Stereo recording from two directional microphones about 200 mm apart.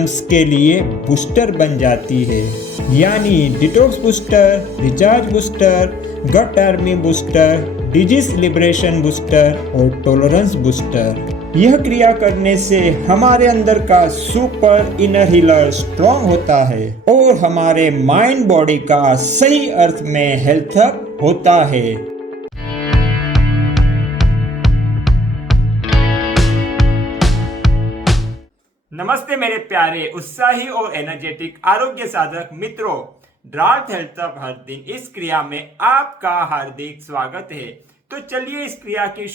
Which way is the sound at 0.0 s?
40° left (ahead or behind).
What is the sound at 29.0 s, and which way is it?
Speech, 10° right (ahead or behind).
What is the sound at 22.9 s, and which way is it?
Music, centre (ahead or behind).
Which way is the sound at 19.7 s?
35° right (ahead or behind).